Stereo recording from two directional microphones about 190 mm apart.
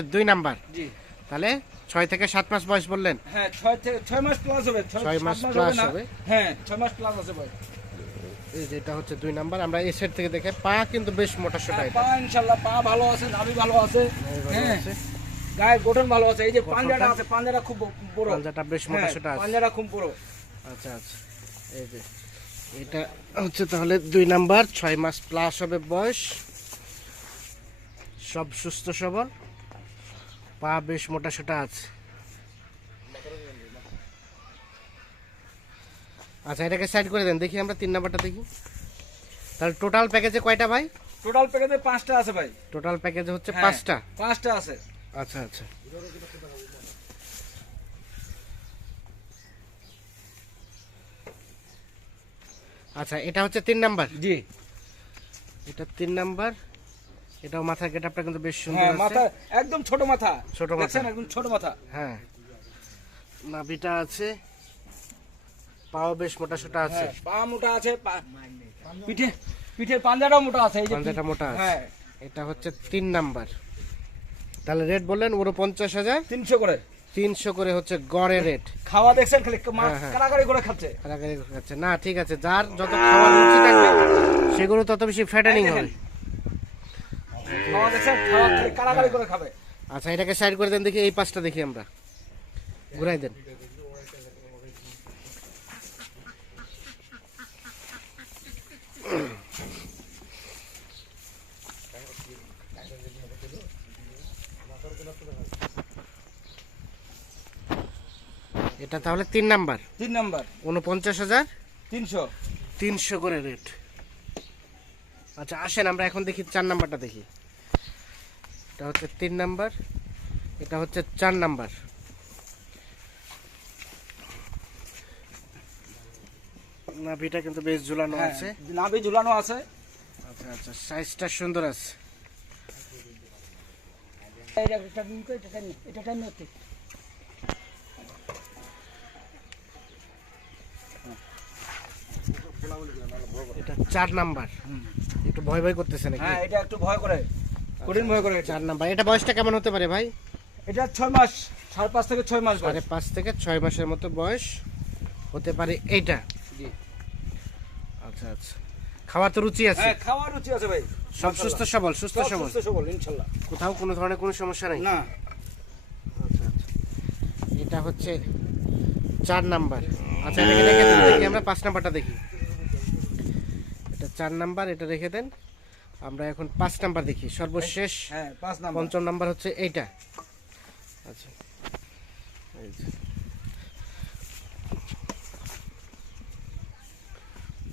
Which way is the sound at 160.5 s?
20° right (ahead or behind).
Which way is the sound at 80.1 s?
35° right (ahead or behind).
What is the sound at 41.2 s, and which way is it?
Speech, 55° right (ahead or behind).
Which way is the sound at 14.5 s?
60° right (ahead or behind).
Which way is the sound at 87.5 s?
55° left (ahead or behind).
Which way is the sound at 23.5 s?
5° left (ahead or behind).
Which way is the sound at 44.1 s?
65° right (ahead or behind).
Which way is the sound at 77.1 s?
Centre (ahead or behind).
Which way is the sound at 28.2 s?
Centre (ahead or behind).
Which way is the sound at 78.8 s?
35° right (ahead or behind).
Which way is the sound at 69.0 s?
45° right (ahead or behind).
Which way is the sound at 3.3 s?
60° right (ahead or behind).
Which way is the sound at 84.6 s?
Centre (ahead or behind).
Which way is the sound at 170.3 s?
35° left (ahead or behind).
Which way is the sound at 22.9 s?
5° right (ahead or behind).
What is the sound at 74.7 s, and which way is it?
Speech, 5° right (ahead or behind).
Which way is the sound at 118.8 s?
5° right (ahead or behind).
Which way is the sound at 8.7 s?
Centre (ahead or behind).